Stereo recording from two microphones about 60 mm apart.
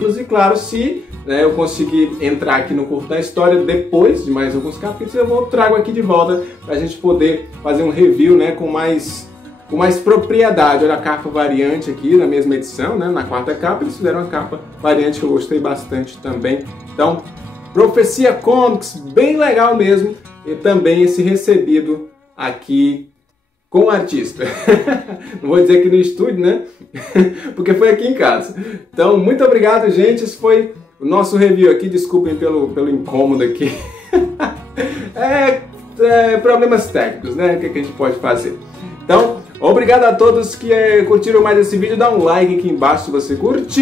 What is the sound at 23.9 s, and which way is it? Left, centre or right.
Speech, centre.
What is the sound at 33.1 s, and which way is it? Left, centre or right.
Speech, centre.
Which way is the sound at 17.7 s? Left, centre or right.
Centre.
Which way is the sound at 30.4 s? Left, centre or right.
Right.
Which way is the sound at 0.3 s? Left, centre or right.
Centre.